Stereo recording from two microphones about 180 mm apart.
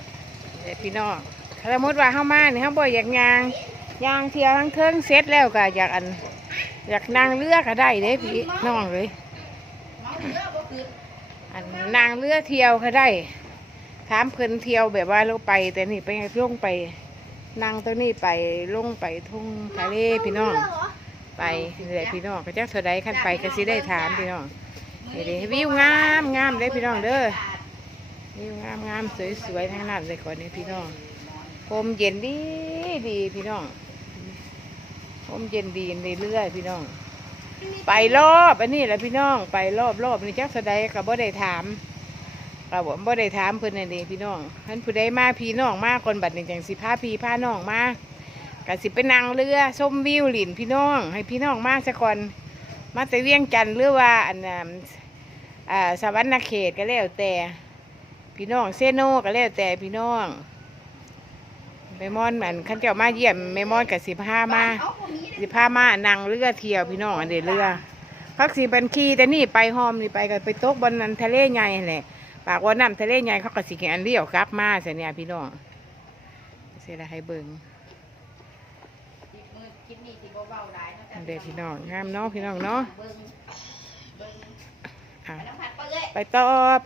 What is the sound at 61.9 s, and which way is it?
Speech, centre (ahead or behind).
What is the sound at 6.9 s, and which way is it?
Speech, centre (ahead or behind).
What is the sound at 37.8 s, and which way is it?
Speech, 5° right (ahead or behind).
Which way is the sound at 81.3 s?
5° right (ahead or behind).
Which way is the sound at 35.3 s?
5° right (ahead or behind).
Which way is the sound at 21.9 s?
Centre (ahead or behind).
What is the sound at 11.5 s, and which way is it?
Speech, centre (ahead or behind).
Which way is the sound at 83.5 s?
30° left (ahead or behind).